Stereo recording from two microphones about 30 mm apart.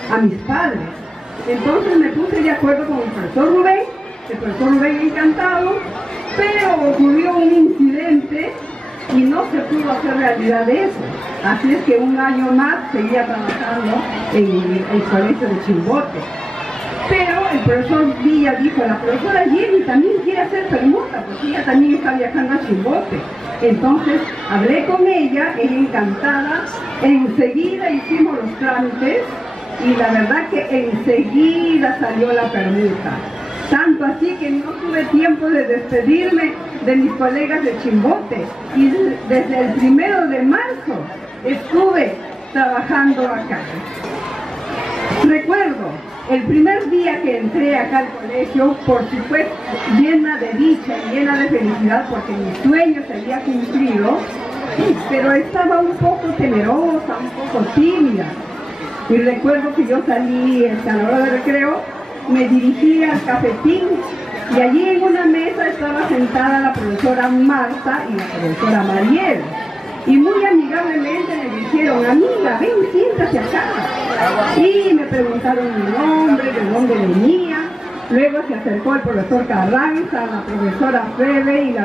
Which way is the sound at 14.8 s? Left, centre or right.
Centre.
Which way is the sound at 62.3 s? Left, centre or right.
Left.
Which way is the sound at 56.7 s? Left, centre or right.
Right.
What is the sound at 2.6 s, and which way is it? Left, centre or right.
A woman's voice, right.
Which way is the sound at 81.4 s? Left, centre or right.
Centre.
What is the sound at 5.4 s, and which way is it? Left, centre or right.
Speech, centre.